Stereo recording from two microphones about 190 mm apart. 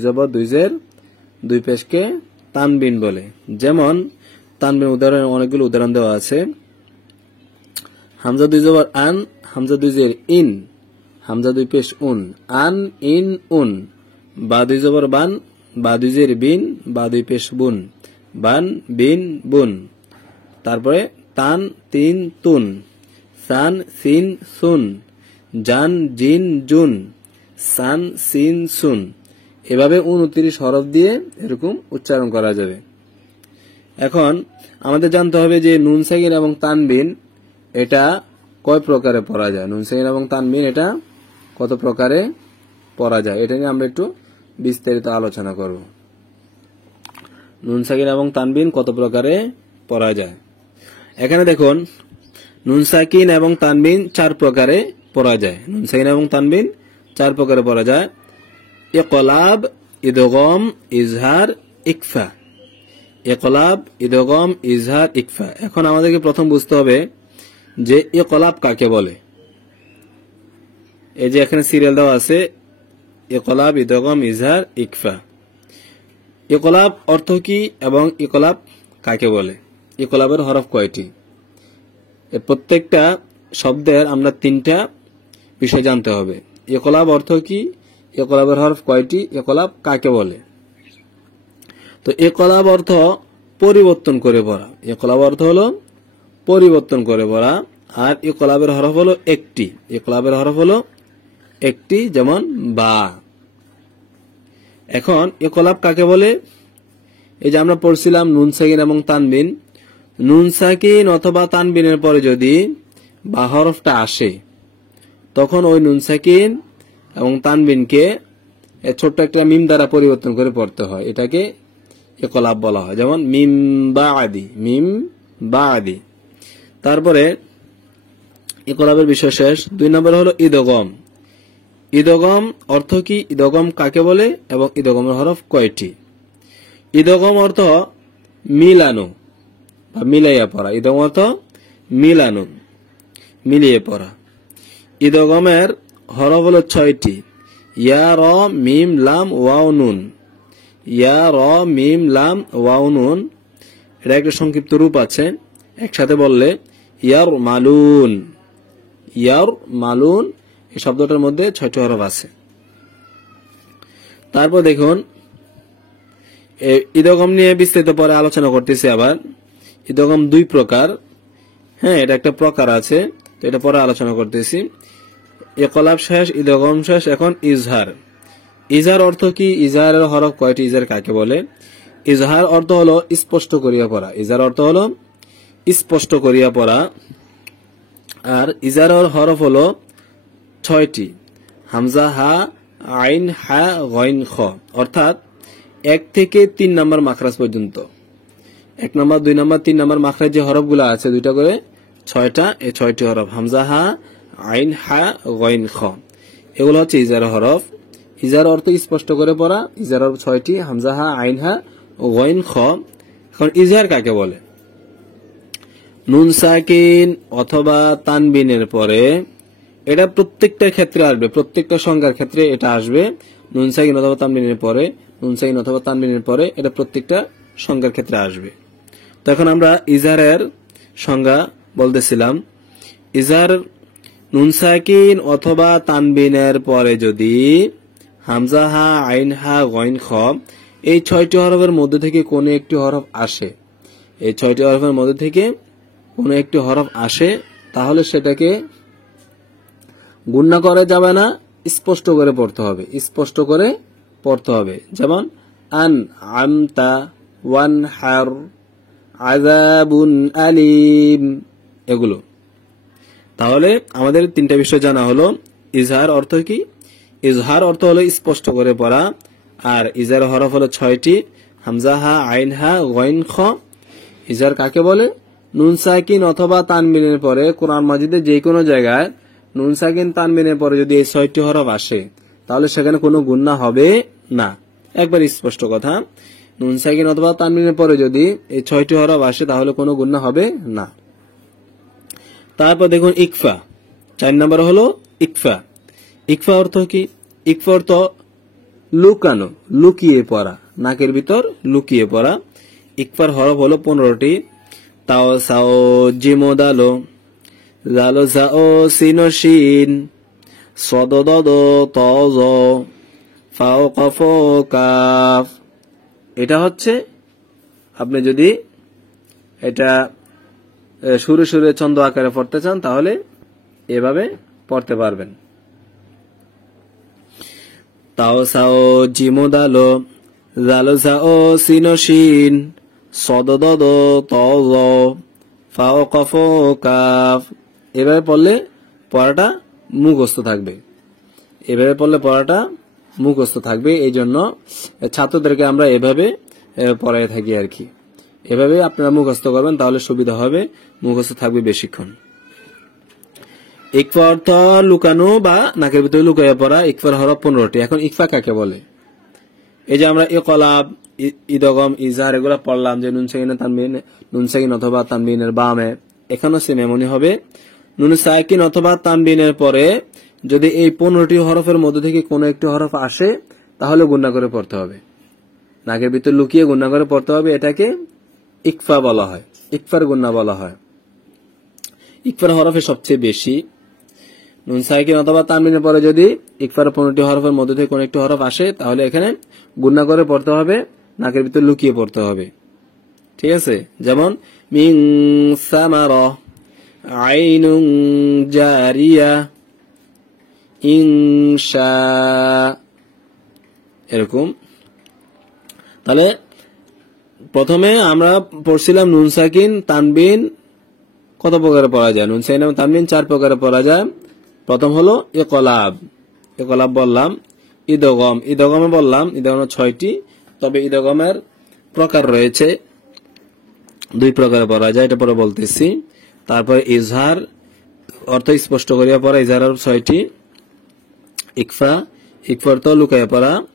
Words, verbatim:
যাব দুইজের দুই পেশকে তানবিন বলে। যেমন তানবিন উদাহরণ অনেকগুলো উদাহরণ দেওয়া আছে। হামজা দুই জবর আন, হামজা দুই জের ইন, হামজা দুই পেশ উন, আন ইন উন। বা দুই জবর বান, বা দুই জের বিন, বা দুই পেশ বুন, বান বিন বুন। তারপরে তান তিন তুন, সান সিন সুন, জান জিন জুন, সান সিন সুন। এভাবে উনত্রিশ হরফ দিয়ে এরকম উচ্চারণ করা যাবে। এখন আমাদের জানতে হবে যে নুন সাকিন এবং তানবিন এটা কয় প্রকারে পড়া যায়। নুন সাকিন এবং তানবিন এটা কত প্রকারে পড়া যায় এটা নিয়ে আমরা একটু বিস্তারিত আলোচনা করব। নুন সাকিন এবং তানবিন কত প্রকারে পড়া যায়। এখানে দেখুন নুন সাকিন এবং তানবিন চার প্রকারে পড়া যায়। নুন সাকিন এবং তানবিন চার প্রকারে পড়া যায়। ইকলাব, ইদগম, ইজহার, ইকফা। ইকলাব, ইদগম, ইজহার, ইকফা। এখন আমাদেরকে প্রথম বুঝতে হবে যে ইকলাব কাকে বলে। এই যে এখানে সিরিয়াল দেওয়া আছে ইকলাব, ইদগম, ইজহার, ইকফা। ইকলাব অর্থ কি এবং ইকলাব কাকে বলে? ইকলাবের হরফ কয়টি? এর প্রত্যেকটা শব্দের আমরা তিনটা বিষয় জানতে হবে। ইকলাব অর্থ কি, ইকলাবের হরফ কয়টি, ইকলাব কাকে বলে। তো ইকলাব অর্থ পরিবর্তন করে পড়া। ইকলাব অর্থ হলো পরিবর্তন করে পড়া। আর ইকলাবের হরফ হলো একটি। ইকলাবের হরফ হলো একটি, যেমন বা। এখন ইকলাব কাকে বলে? এই যে আমরা পড়ছিলাম নুন সাকিন এবং তানবিন। নুন সাকিন অথবা তানবিনের পরে যদি বা হরফটা আসে তখন ওই নুন সাকিন এবং তানবিনকে ছোট্ট একটা মিম দ্বারা পরিবর্তন করে পড়তে হয়। এটাকে ইকলাব বলা হয়। যেমন মিম বাদি, মিম বাদি। তারপরে ইকলাবের বিষয় শেষ। দুই নম্বর হলো ইদগম। ইদগম অর্থ কি, ইদগম কাকে বলে এবং ইদগমের হরফ কয়টি? ইদগম অর্থ মিলানো বা মিলাইয়া পড়া। ইদগম অর্থ মিলানো, মিলিয়ে পড়া। ইদগমের হরফ হলো ছয়টি। ইয়া র মিম লাম ওয়াও নুন। ইয়া র মিম লাম ওয়াও নুন। এটা একটা সংক্ষিপ্ত রূপ আছে। একসাথে বললে ইয়ার মালুন, ইয়ার মালুন। এই শব্দটার মধ্যে ছয়টি হরফ আছে। তারপর দেখুন ইদগম নিয়ে বিস্তারিত পরে আলোচনা করতেছি। আবার ইদগম দুই প্রকার। হ্যাঁ, এটা একটা প্রকার আছে, তো এটা পরে আলোচনা করতেছি। ইকলাব শেষ, ইদগম শেষ। এখন ইজহার। ইজহার অর্থ কি, ইজহারের হরফ কয়টি, ইজহার কাকে বলে? ইজহার অর্থ হলো স্পষ্ট করিয়া পড়া। ইজহার অর্থ হলো স্পষ্ট করিয়া পড়া। আর ইজহারের হরফ হলো ছয়টি। হামজা, হা, আইন, হা, গইন, খ। অর্থাৎ এক থেকে তিন নম্বর মাখরাজ পর্যন্ত। এক নম্বর, দুই নম্বর, তিন নম্বর মাখরাজ যে হরফগুলো আছে দুইটা করে ছয়টা, এই ছয়টি হরফ হামজা, হা, আইন, হা, গইন, খ। এগুলো হচ্ছে ইজহার হরফ। ইজহার অর্থ স্পষ্ট করে পড়া। ইজহার হরফ ছয়টি, হামজা, হা, আইন, হা, গইন, খ। এখন ইজহার কাকে বলে? নুন সাকিন অথবা তানবিনের পরে এটা প্রত্যেকটা ক্ষেত্রে আসবে, প্রত্যেকটা সংখ্যার ক্ষেত্রে এটা আসবে। নুন সাকিন অথবা তানবিনের পরে, নুন সাকিন অথবা তানবিনের পরে এটা প্রত্যেকটা সংখ্যার ক্ষেত্রে আসবে। তো এখন আমরা ইজহারের সংজ্ঞা বলতেছিলাম। ইজার নুন সাকিন অথবা তানবিনের পরে যদি হামজা হা, আইন হা, গইন খ এই ছয়টি হরফের মধ্যে থেকে কোনো একটি হরফ আসে, এই ছয়টি হরফের মধ্যে থেকে কোনো একটি হরফ আসে, তাহলে সেটাকে গুণনা করা যাবে না, স্পষ্ট করে পড়তে হবে, স্পষ্ট করে পড়তে হবে। যেমন আন আমতা, ওয়ানহার, আযাবুন আলিম, এগুলো। তাহলে আমাদের তিনটা বিষয় জানা হলো। ইজহার অর্থ কি? ইজহার অর্থ হলো স্পষ্ট করে পড়া, আর ইজার হরফ হলো ছয়টি, হামজা হা, আইন হা, গইন খ। ইজার কাকে বলে? নুন সাকিন অথবা তানবিনের পরে কোরআন মাজিদে যে কোনো জায়গায় নুন সাকিন তানবিনের পরে যদি এই ছয়টি হরফ আসে তাহলে সেখানে কোনো গুণনা হবে না, একবার স্পষ্ট কথা। নুন সাকিন অথবা তানবিনের পরে যদি এই ছয়টি হরফ আসে তাহলে কোনো গুণনা হবে না। তারপর দেখুন ইকফা, চার নম্বর হলো ইকফা। ইকফা অর্থ কি? ইকফা অর্থ লুকানো, লুকিয়ে পড়া, নাকের ভিতর লুকিয়ে পড়া। ইকফার হরফ হলো পনেরোটি। তাও, সাও, জিমো, দালো, জালো, জাও, সিনো, শিন, সদ, দদ, ত, জ, ফাও, কফ, কাফ। এটা হচ্ছে আপনি যদি এটা সুরে সুরে ছন্দ আকারে পড়তে চান তাহলে এভাবে পড়তে পারবেন। তাও, সাও, জিমো, দালো, জালো, জাও, সিনো, শিন, সদ, দদ, ত, জ, ফাও, কফ, কাফ। এভাবে পড়লে পড়াটা মুখস্থ থাকবে, এভাবে পড়লে পড়াটা মুখস্থ থাকবে। এই জন্য ছাত্রদেরকে আমরা এভাবে পড়াই থাকি আর কি। এভাবে আপনারা মুখস্থ করবেন তাহলে সুবিধা হবে, মুখস্থ থাকবে বেশিক্ষণ। ইকফা অর্থ লুকানো বা নাকের ভিতরে লুকাইয়া পড়া। ইকফার হরফ পনেরোটি। এখন ইকফা কাকে বলে? এই যে আমরা ইকলাব, ইদগম, ইজহার এগুলা পড়লাম যে নুন সাকিন তানবিন, নুন সাকিন অথবা তানবিনের বামে, এখানেও সেম এমনই হবে। নুন সাকিন অথবা তানবিনের পরে যদি এই পনেরোটি হরফের মধ্যে থেকে কোনো একটি হরফ আসে তাহলে গুণনা করে পড়তে হবে, নাকের ভিতর লুকিয়ে গুণনা করে পড়তে হবে। এটাকে ইকফা বলা হয়, ইকফার গুণনা বলা হয়। ইকফার হরফে সবচেয়ে বেশি। নুন সাকিন অথবা তানবিনের পরে যদি ইকফার পনেরোটি হরফের মধ্যে থেকে কোনো একটি হরফ আসে তাহলে এখানে গুণনা করে পড়তে হবে, নাকের ভিতর লুকিয়ে পড়তে হবে। ঠিক আছে? যেমন মিন সামারা, আইনুন জারিয়া, ইনশা, এরকম। তাহলে প্রথমে আমরা পড়ছিলাম নুন সাকিন তানবিন কত প্রকারে পড়া যায়? নুন সাকিন এবং তানবিন চার প্রকারে পড়া যায়। প্রথম হলো ইকলাব, ইকলাব বললাম। ইদগম, ইদগমে বললাম ইদগম ছয়টি, তবে ইদগমের প্রকার রয়েছে, দুই প্রকারে পড়া যায়, এটা পরে বলতেছি। তারপরে ইজহার অর্থ স্পষ্ট করিয়া পড়া, ইজহার ছয়টি। ইকফা, ইকফা অর্থ লুকাইয়া পড়া।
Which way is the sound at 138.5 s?
35° left (ahead or behind).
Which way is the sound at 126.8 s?
50° left (ahead or behind).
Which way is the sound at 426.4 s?
50° left (ahead or behind).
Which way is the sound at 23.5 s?
40° left (ahead or behind).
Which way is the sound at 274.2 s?
30° left (ahead or behind).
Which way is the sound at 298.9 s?
15° left (ahead or behind).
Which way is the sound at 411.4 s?
30° left (ahead or behind).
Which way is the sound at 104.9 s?
45° left (ahead or behind).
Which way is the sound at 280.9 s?
30° left (ahead or behind).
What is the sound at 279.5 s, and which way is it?
Speech, 10° left (ahead or behind).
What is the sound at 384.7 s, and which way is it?
Speech, 35° left (ahead or behind).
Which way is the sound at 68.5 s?
35° left (ahead or behind).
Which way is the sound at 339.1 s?
35° left (ahead or behind).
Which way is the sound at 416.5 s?
35° left (ahead or behind).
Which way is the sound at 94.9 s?
30° left (ahead or behind).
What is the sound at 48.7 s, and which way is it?
Speech, 30° left (ahead or behind).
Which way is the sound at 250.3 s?
20° left (ahead or behind).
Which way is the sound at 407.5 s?
40° left (ahead or behind).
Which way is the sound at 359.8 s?
40° left (ahead or behind).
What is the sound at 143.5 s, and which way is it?
A man's voice, 45° left (ahead or behind).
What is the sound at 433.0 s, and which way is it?
A man's voice, 50° left (ahead or behind).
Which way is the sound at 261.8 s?
30° left (ahead or behind).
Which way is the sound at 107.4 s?
40° left (ahead or behind).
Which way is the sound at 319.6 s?
10° left (ahead or behind).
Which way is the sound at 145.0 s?
45° left (ahead or behind).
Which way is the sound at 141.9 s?
45° left (ahead or behind).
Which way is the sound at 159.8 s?
30° left (ahead or behind).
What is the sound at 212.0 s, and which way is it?
Speech, 40° left (ahead or behind).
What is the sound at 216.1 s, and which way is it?
Speech, 45° left (ahead or behind).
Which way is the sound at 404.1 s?
40° left (ahead or behind).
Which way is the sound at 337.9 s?
25° left (ahead or behind).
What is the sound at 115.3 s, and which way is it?
Speech, 40° left (ahead or behind).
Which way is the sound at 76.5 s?
40° left (ahead or behind).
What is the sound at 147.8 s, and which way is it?
A man's voice, 45° left (ahead or behind).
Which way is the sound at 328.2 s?
45° left (ahead or behind).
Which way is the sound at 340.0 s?
35° left (ahead or behind).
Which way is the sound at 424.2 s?
50° left (ahead or behind).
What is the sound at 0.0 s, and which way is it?
A man's voice, 15° left (ahead or behind).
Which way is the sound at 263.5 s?
45° left (ahead or behind).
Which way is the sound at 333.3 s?
45° left (ahead or behind).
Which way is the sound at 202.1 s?
50° left (ahead or behind).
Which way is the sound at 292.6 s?
40° left (ahead or behind).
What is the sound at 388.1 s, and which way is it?
Speech, 35° left (ahead or behind).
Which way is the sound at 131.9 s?
45° left (ahead or behind).